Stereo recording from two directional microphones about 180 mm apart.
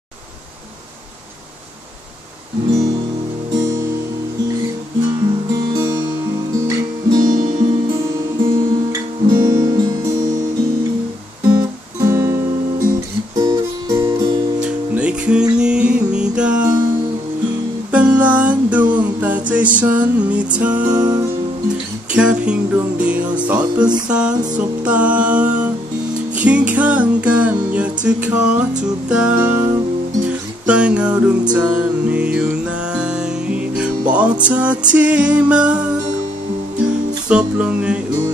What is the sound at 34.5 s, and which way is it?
Music, 10° right (ahead or behind).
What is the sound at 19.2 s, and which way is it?
Music, 10° right (ahead or behind).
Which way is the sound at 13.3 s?
20° right (ahead or behind).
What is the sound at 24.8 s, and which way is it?
Music, 5° right (ahead or behind).